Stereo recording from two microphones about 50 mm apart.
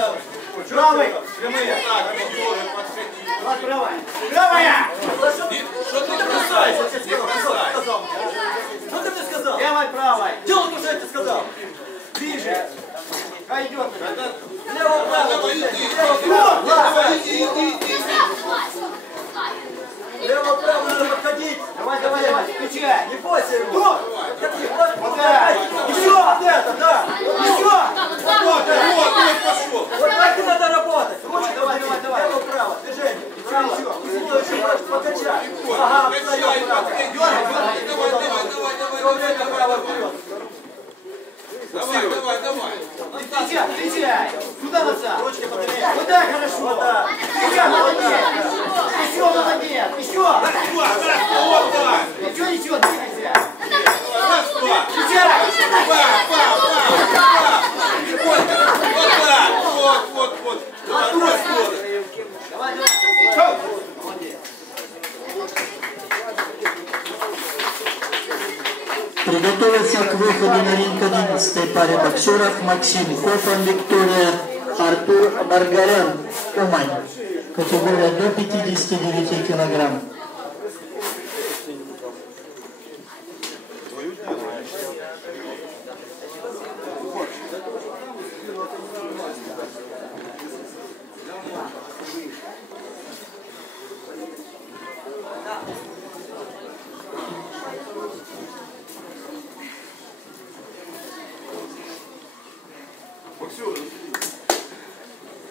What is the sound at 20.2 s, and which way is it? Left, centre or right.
Speech, left.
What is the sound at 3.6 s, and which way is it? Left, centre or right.
A man's voice, left.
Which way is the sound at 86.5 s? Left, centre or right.
Left.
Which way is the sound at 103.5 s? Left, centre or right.
Left.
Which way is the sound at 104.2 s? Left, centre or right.
Left.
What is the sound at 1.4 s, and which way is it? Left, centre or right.
Speech, left.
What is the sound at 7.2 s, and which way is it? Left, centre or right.
A man's voice, left.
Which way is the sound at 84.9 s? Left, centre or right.
Left.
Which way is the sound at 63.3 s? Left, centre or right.
Left.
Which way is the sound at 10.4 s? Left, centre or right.
Left.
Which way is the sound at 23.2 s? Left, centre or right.
Left.